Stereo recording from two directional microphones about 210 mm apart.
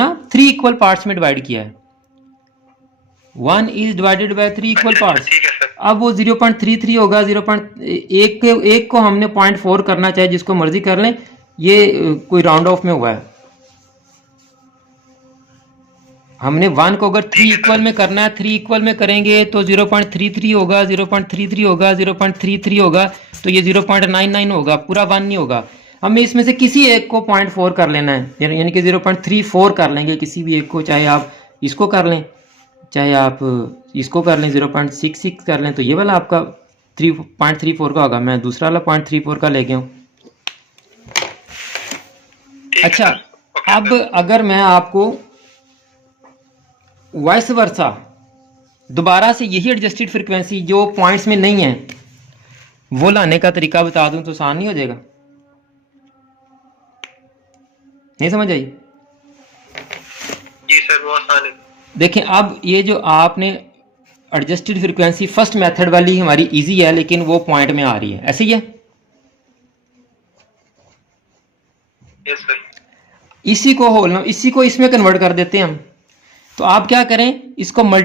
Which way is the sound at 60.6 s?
30° left (ahead or behind).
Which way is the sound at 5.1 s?
30° left (ahead or behind).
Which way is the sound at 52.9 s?
40° right (ahead or behind).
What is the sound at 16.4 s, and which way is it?
A man's voice, 15° right (ahead or behind).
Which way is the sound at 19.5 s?
30° right (ahead or behind).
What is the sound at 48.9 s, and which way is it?
Speech, 20° right (ahead or behind).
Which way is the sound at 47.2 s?
20° right (ahead or behind).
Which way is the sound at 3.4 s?
30° right (ahead or behind).